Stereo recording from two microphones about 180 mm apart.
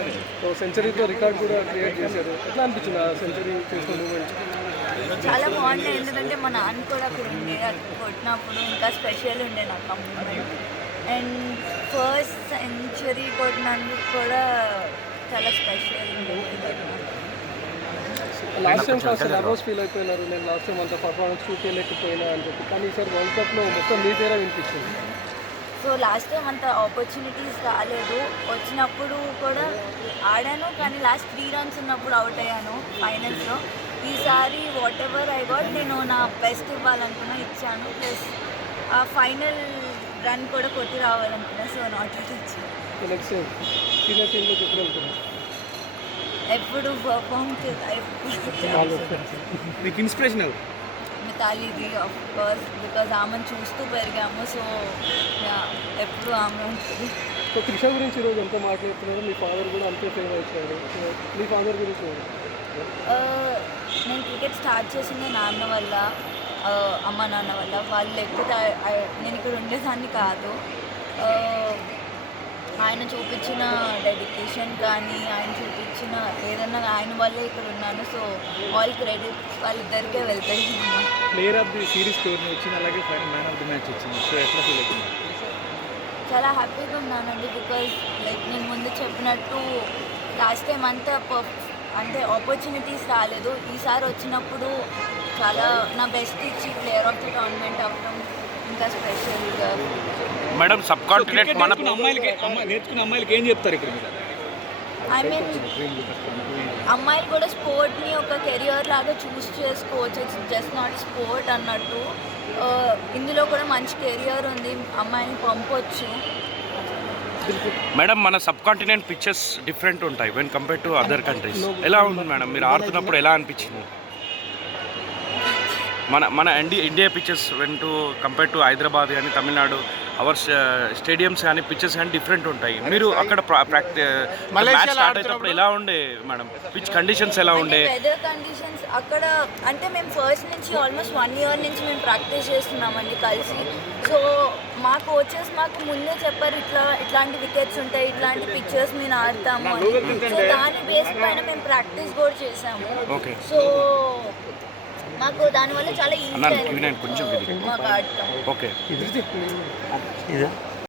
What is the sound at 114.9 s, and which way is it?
Speech, 30° left (ahead or behind).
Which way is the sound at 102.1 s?
65° left (ahead or behind).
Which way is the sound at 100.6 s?
10° right (ahead or behind).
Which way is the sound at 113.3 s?
25° left (ahead or behind).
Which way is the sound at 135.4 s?
10° right (ahead or behind).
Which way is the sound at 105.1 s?
30° left (ahead or behind).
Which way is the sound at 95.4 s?
30° left (ahead or behind).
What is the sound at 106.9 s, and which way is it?
A woman's voice, 30° left (ahead or behind).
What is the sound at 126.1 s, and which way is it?
Speech, 10° right (ahead or behind).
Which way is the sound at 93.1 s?
30° left (ahead or behind).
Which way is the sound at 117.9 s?
15° right (ahead or behind).